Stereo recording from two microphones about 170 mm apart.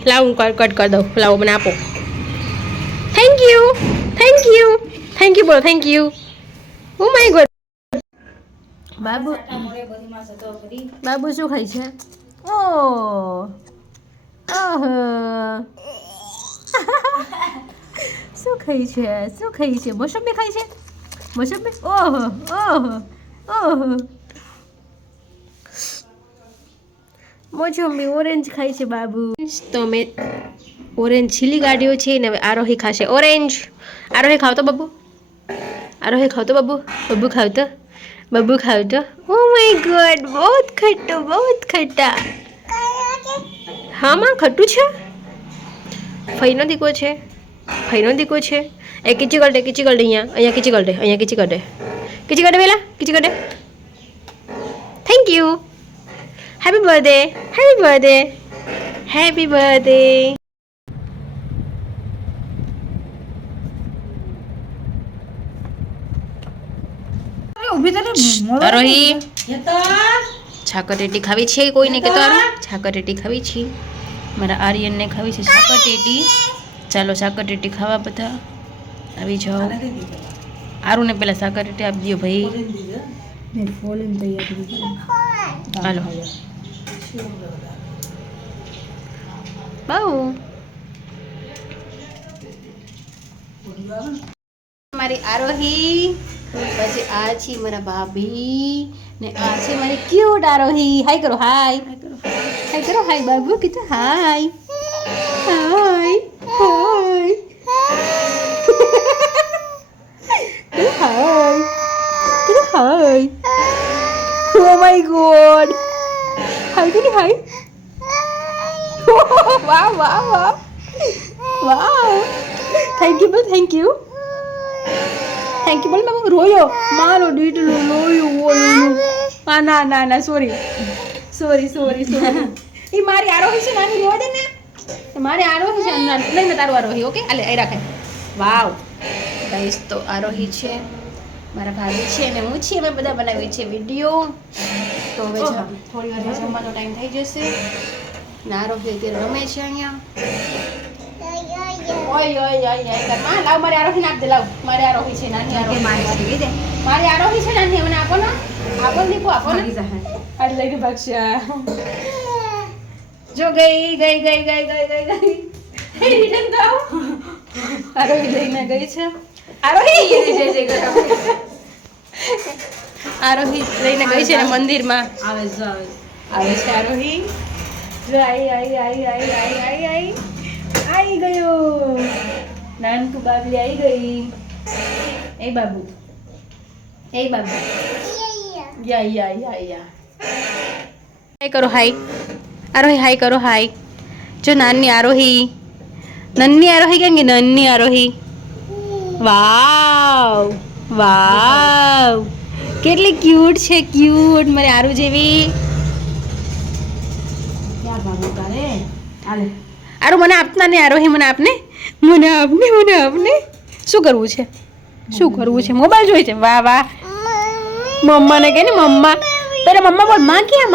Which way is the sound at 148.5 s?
25° right (ahead or behind).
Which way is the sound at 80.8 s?
5° right (ahead or behind).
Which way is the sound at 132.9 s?
20° right (ahead or behind).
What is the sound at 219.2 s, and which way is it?
A child's voice, 15° left (ahead or behind).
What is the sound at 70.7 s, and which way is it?
A woman's voice, centre (ahead or behind).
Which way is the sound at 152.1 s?
20° right (ahead or behind).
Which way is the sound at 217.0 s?
20° left (ahead or behind).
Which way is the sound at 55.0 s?
Centre (ahead or behind).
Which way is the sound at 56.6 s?
Centre (ahead or behind).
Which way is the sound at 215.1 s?
15° left (ahead or behind).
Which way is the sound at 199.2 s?
40° left (ahead or behind).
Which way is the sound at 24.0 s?
15° left (ahead or behind).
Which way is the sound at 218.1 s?
Centre (ahead or behind).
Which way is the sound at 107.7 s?
5° left (ahead or behind).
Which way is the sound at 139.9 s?
5° right (ahead or behind).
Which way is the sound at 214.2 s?
20° left (ahead or behind).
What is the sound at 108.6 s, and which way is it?
Giggle, 20° right (ahead or behind).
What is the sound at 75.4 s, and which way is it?
A child's voice, 90° left.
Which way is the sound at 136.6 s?
Centre (ahead or behind).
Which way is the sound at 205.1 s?
30° left (ahead or behind).